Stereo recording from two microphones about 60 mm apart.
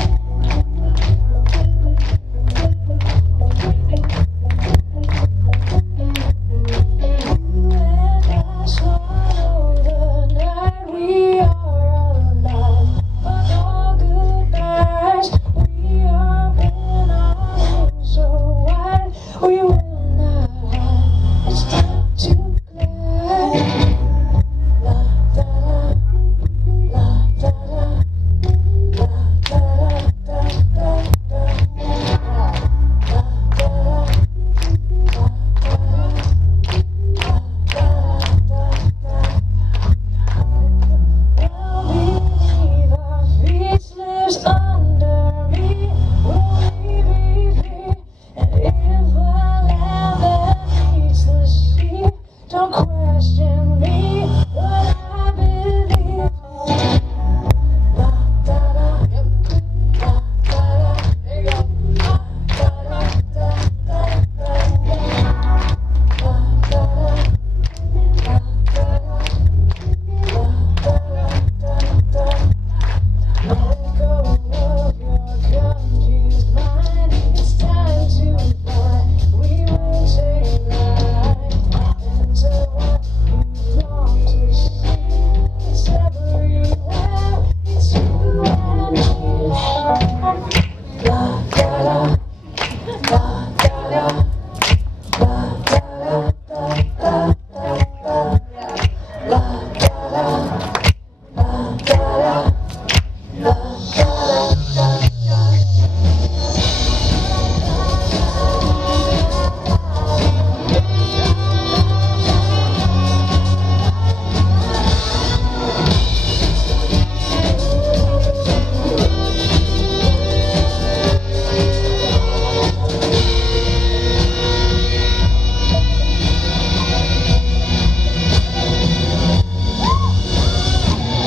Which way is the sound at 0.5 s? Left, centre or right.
Centre.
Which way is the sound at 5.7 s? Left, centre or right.
Centre.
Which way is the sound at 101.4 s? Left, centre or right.
Centre.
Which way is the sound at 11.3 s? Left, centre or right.
Centre.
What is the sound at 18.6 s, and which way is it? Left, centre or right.
Music, centre.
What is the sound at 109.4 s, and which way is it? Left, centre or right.
Music, centre.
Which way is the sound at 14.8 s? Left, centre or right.
Centre.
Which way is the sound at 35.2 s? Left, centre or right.
Centre.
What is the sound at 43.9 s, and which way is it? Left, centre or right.
Music, centre.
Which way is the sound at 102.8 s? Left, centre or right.
Centre.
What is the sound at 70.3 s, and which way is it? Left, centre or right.
Music, centre.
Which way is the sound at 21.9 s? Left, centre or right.
Centre.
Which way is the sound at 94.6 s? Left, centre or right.
Left.